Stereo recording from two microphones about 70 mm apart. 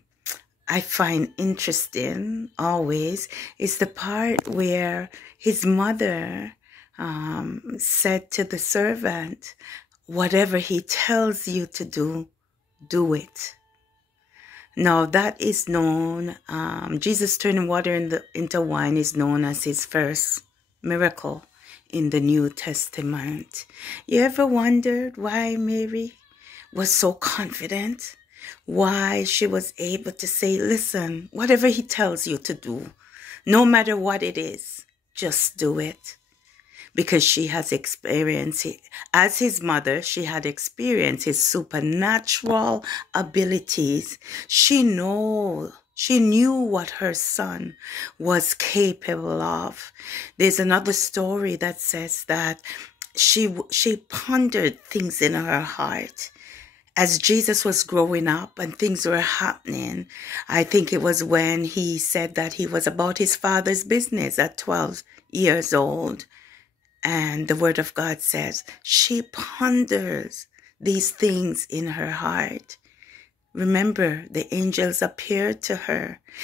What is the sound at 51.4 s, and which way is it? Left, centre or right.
Speech, right.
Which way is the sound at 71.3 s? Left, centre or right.
Right.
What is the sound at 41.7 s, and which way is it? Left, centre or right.
Speech, right.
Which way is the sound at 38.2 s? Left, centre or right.
Right.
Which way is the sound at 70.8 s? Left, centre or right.
Right.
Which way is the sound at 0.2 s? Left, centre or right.
Right.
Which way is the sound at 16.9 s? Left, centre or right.
Right.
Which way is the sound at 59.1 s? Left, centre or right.
Right.